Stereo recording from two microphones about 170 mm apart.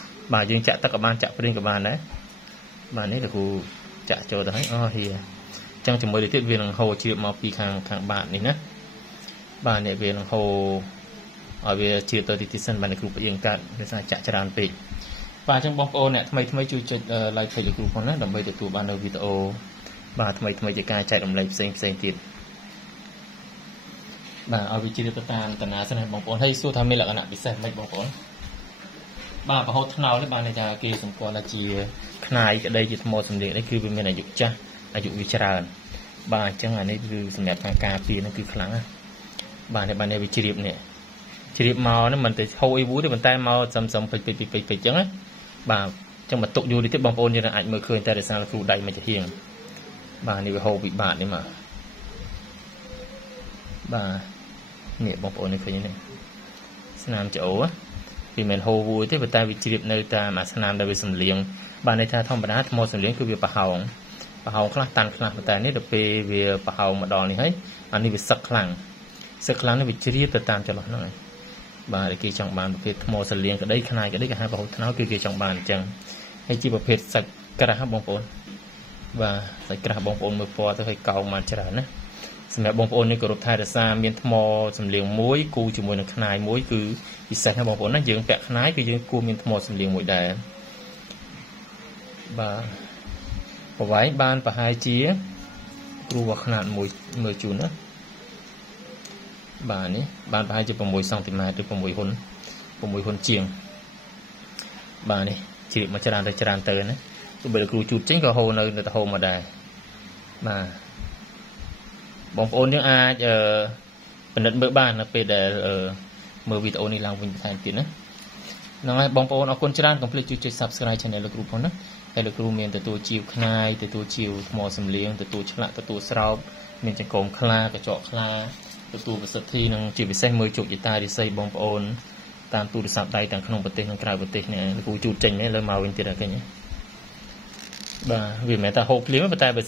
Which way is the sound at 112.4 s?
15° left (ahead or behind).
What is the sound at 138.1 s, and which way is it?
Speech, 15° left (ahead or behind).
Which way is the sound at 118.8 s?
20° left (ahead or behind).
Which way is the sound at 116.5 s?
20° left (ahead or behind).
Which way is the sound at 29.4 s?
40° left (ahead or behind).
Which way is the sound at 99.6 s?
20° left (ahead or behind).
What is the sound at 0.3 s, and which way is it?
Speech, 15° left (ahead or behind).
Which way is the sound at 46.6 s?
10° left (ahead or behind).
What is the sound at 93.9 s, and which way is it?
A man's voice, 20° left (ahead or behind).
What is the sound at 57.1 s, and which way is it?
Speech, 15° left (ahead or behind).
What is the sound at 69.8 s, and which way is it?
Speech, 15° left (ahead or behind).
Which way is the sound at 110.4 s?
20° left (ahead or behind).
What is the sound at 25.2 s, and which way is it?
A man's voice, 30° left (ahead or behind).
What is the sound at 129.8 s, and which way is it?
Speech, 15° left (ahead or behind).